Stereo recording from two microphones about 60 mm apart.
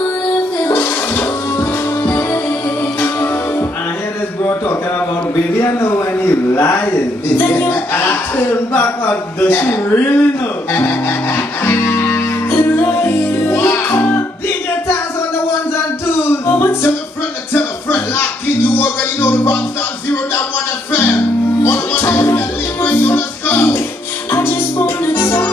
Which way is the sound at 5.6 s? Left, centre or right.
Left.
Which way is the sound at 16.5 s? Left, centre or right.
Left.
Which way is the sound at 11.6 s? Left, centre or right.
Left.